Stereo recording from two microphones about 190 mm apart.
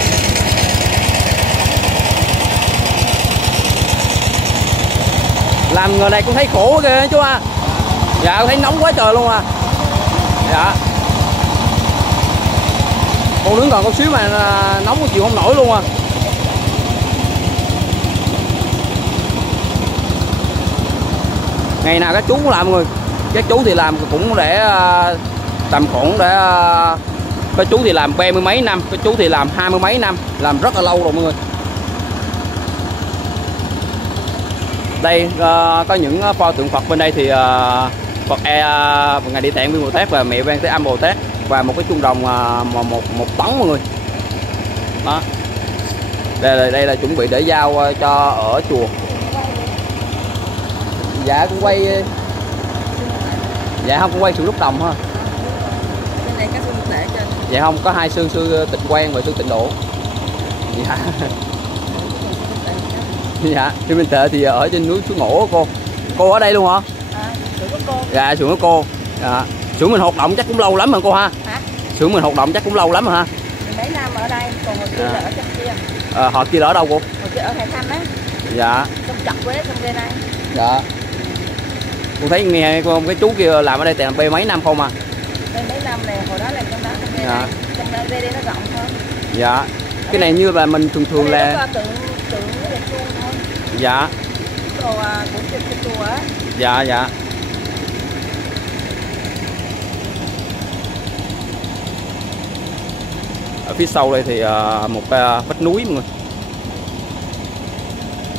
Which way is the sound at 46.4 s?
10° right (ahead or behind).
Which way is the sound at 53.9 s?
15° right (ahead or behind).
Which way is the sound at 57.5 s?
15° right (ahead or behind).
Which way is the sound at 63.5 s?
15° right (ahead or behind).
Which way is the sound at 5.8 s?
10° right (ahead or behind).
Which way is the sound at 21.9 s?
15° right (ahead or behind).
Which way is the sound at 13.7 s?
15° right (ahead or behind).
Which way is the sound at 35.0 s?
10° right (ahead or behind).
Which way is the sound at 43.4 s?
15° right (ahead or behind).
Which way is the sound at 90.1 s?
15° right (ahead or behind).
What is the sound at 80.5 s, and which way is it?
Speech, 20° right (ahead or behind).